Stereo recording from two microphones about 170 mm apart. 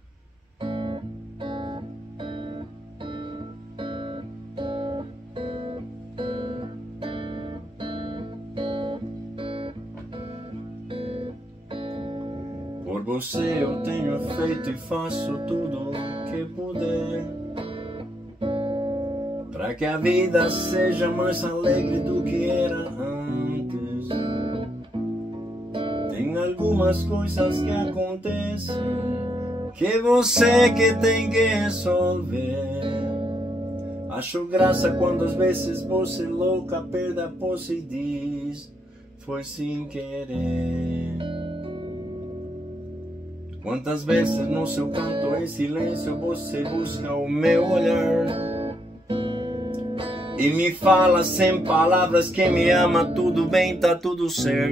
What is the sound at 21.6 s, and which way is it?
Music, 30° right (ahead or behind).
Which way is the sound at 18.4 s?
30° right (ahead or behind).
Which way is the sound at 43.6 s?
5° right (ahead or behind).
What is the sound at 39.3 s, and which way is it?
Music, 5° right (ahead or behind).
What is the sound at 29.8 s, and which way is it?
Music, 5° right (ahead or behind).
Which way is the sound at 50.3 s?
10° right (ahead or behind).